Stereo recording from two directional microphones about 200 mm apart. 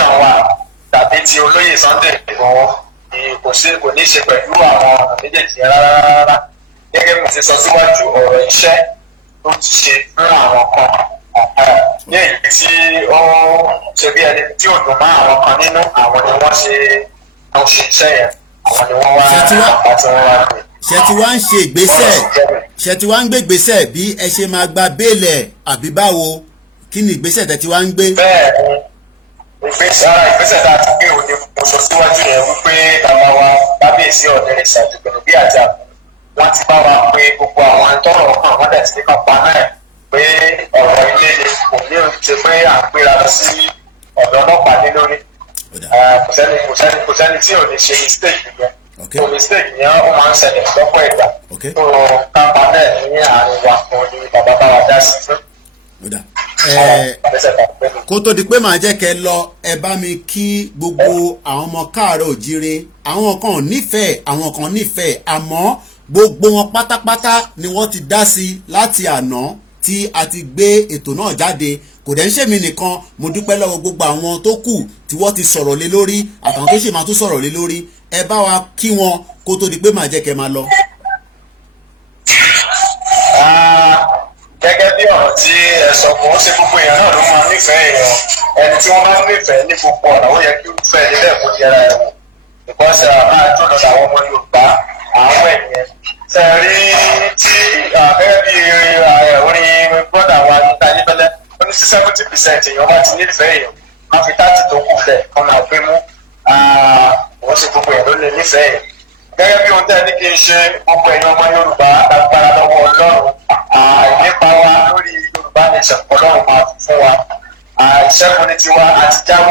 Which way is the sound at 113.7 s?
50° right (ahead or behind).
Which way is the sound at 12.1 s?
50° right (ahead or behind).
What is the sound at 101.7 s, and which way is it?
Speech, 50° right (ahead or behind).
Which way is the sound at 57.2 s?
50° right (ahead or behind).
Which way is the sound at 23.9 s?
Centre (ahead or behind).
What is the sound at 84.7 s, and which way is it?
A man's voice, 45° right (ahead or behind).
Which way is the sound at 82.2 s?
50° right (ahead or behind).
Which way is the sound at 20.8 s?
Centre (ahead or behind).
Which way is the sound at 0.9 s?
50° right (ahead or behind).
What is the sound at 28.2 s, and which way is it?
Speech, 50° right (ahead or behind).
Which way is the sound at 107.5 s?
50° right (ahead or behind).